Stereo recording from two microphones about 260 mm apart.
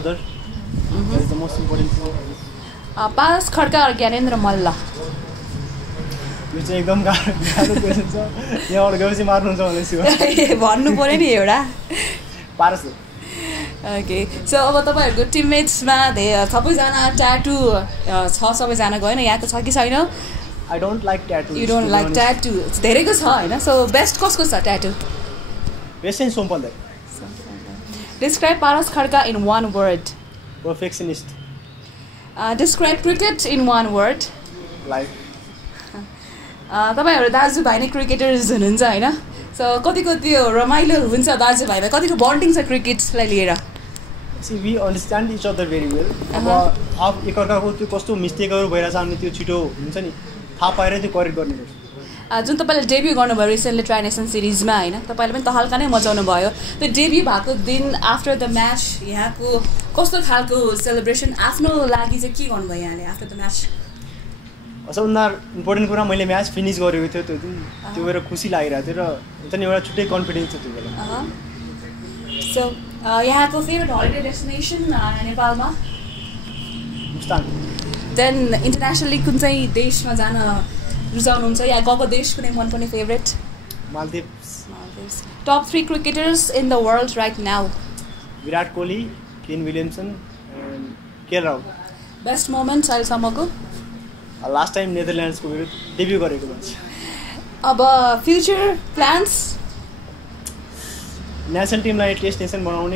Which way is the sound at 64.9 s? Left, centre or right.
Centre.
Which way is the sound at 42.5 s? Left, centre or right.
Centre.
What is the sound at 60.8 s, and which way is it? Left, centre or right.
A woman's voice, left.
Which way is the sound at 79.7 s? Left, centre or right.
Left.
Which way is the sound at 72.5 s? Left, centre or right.
Left.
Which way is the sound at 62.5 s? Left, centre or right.
Left.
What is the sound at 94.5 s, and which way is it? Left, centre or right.
Speech, centre.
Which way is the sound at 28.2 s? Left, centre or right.
Centre.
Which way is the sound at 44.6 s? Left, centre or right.
Centre.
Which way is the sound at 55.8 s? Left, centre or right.
Centre.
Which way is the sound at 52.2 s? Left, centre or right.
Centre.